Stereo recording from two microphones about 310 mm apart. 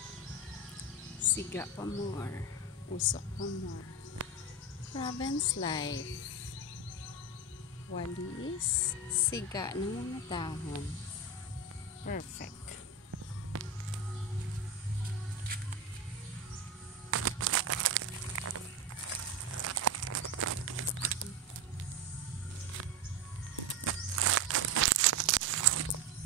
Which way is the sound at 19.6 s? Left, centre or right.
Right.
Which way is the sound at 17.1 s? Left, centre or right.
Right.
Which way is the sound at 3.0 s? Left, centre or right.
Left.